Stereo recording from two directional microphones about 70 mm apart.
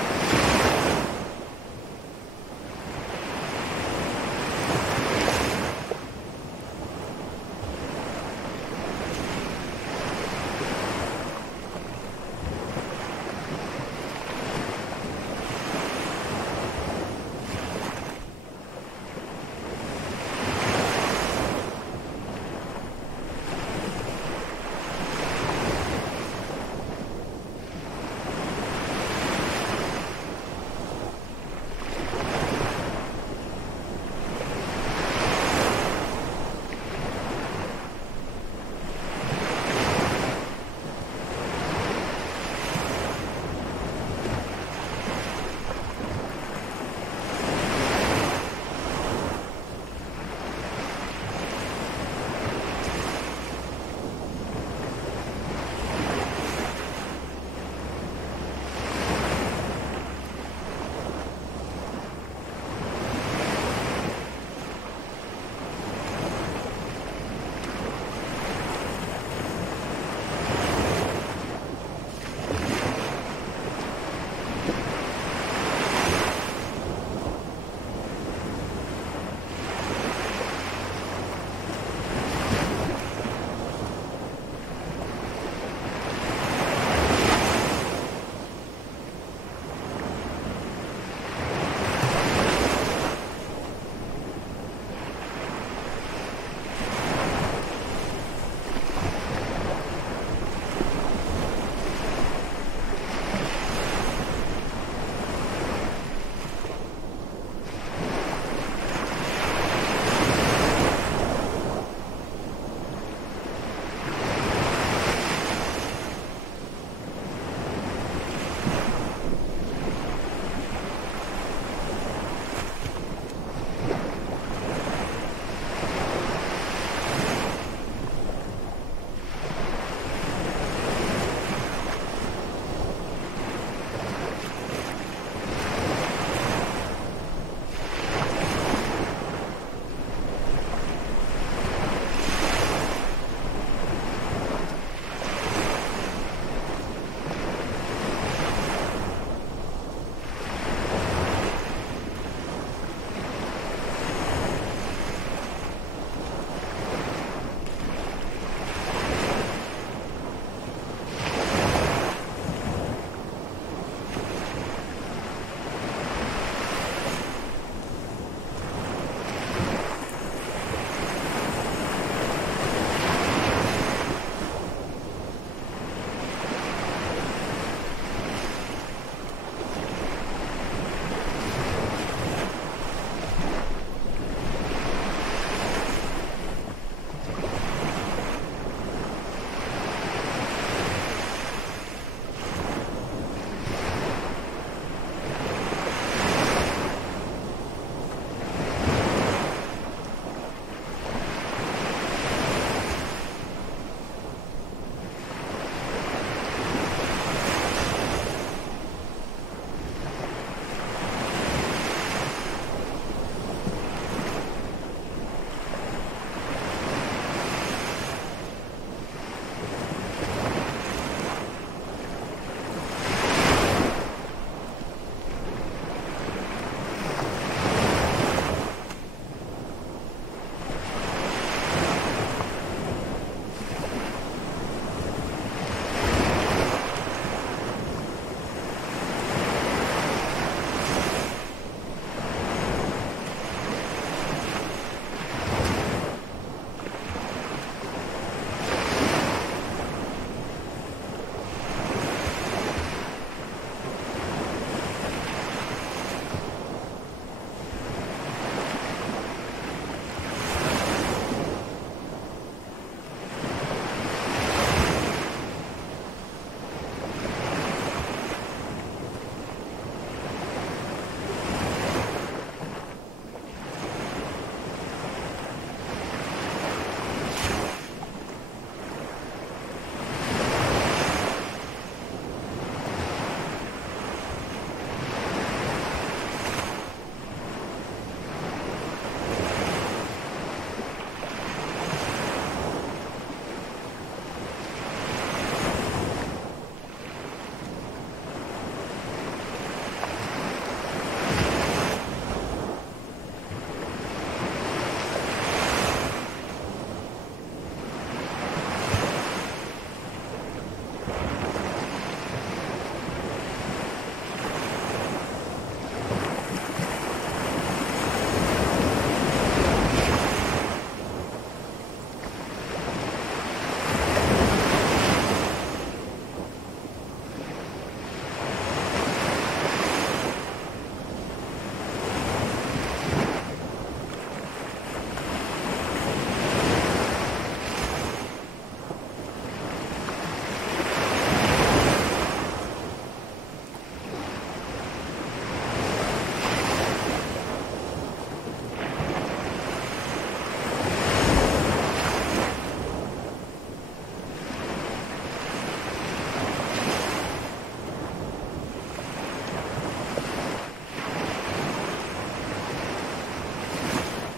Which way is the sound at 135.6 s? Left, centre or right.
Centre.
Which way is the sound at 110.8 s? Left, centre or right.
Right.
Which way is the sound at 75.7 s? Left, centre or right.
Centre.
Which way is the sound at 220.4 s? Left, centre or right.
Centre.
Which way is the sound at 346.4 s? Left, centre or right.
Centre.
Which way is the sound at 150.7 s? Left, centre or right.
Centre.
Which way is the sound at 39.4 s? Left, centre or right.
Centre.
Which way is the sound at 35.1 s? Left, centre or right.
Centre.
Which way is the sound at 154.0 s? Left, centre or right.
Centre.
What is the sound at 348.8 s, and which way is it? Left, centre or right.
Waves, centre.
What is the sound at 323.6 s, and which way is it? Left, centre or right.
Waves, centre.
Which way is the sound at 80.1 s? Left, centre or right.
Centre.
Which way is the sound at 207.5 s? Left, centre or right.
Centre.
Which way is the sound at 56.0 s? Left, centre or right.
Centre.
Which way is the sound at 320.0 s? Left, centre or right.
Centre.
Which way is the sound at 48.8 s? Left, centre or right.
Right.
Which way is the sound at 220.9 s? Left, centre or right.
Right.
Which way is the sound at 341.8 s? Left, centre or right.
Centre.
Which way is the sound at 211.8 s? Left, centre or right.
Centre.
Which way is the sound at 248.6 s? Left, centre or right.
Centre.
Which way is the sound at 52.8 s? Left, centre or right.
Centre.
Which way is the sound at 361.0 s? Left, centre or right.
Centre.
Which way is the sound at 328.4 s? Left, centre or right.
Centre.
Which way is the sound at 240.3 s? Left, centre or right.
Centre.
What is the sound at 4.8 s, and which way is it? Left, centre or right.
Waves, centre.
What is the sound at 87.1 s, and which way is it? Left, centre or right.
Waves, centre.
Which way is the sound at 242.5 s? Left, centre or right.
Centre.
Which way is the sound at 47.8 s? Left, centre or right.
Centre.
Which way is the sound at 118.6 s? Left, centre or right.
Centre.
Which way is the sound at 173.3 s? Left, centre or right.
Centre.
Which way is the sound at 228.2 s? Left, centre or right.
Centre.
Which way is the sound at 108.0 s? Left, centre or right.
Centre.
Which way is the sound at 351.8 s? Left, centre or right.
Centre.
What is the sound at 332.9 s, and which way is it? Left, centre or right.
Waves, centre.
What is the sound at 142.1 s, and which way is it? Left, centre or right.
Waves, centre.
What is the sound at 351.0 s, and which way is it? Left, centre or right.
Waves, centre.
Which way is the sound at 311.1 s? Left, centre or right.
Right.